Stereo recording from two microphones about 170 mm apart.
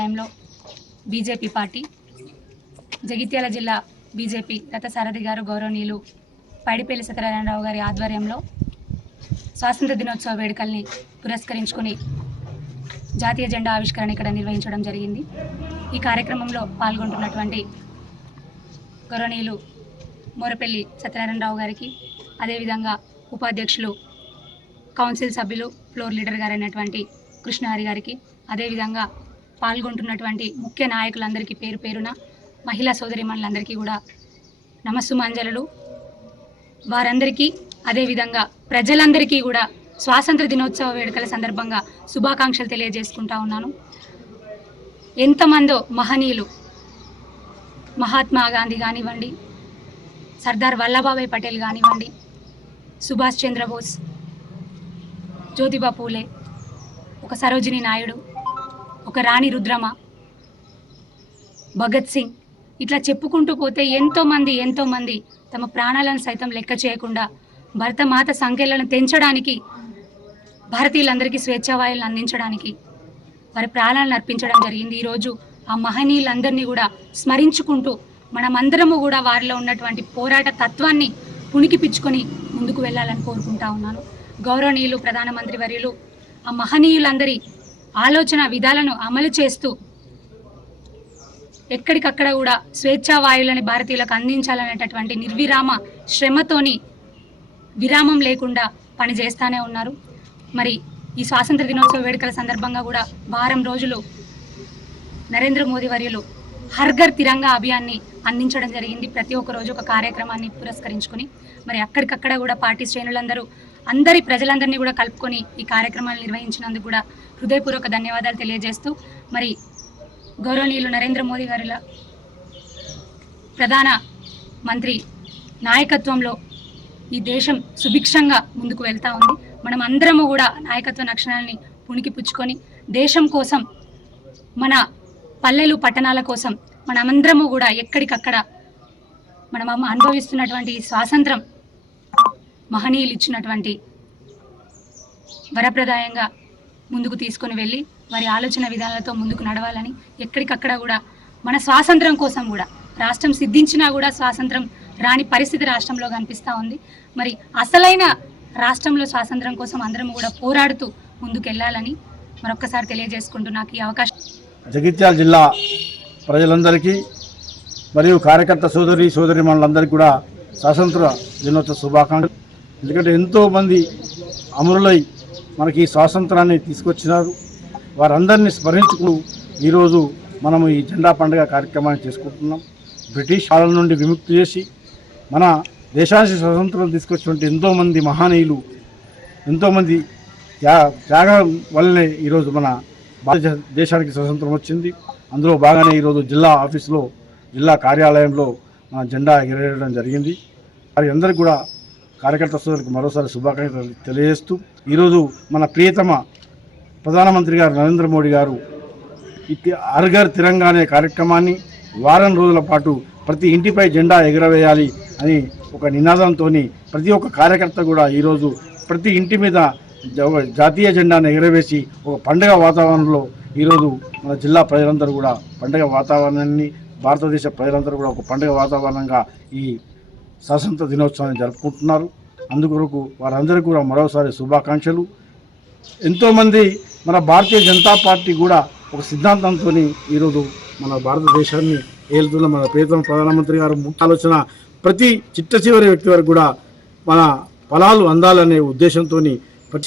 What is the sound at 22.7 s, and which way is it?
A woman's voice, 5° right (ahead or behind).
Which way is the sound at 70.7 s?
10° right (ahead or behind).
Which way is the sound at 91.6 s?
15° right (ahead or behind).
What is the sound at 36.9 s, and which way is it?
A woman's voice, 5° right (ahead or behind).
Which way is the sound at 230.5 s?
25° right (ahead or behind).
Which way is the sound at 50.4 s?
10° right (ahead or behind).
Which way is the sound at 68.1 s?
15° right (ahead or behind).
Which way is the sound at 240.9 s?
15° right (ahead or behind).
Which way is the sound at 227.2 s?
20° right (ahead or behind).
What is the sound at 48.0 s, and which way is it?
A woman's voice, 10° right (ahead or behind).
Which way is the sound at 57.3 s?
10° right (ahead or behind).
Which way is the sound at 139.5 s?
10° right (ahead or behind).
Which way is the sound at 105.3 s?
10° right (ahead or behind).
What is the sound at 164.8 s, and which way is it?
A man's voice, 25° right (ahead or behind).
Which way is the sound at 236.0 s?
20° right (ahead or behind).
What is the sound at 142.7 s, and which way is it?
Speech, 10° right (ahead or behind).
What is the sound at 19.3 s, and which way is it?
A woman's voice, 10° right (ahead or behind).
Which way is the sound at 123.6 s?
10° right (ahead or behind).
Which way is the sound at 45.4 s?
10° right (ahead or behind).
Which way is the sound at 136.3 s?
10° right (ahead or behind).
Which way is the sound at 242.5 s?
25° right (ahead or behind).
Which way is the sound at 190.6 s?
15° right (ahead or behind).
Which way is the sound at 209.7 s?
15° right (ahead or behind).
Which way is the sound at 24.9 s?
5° right (ahead or behind).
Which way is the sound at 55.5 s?
10° right (ahead or behind).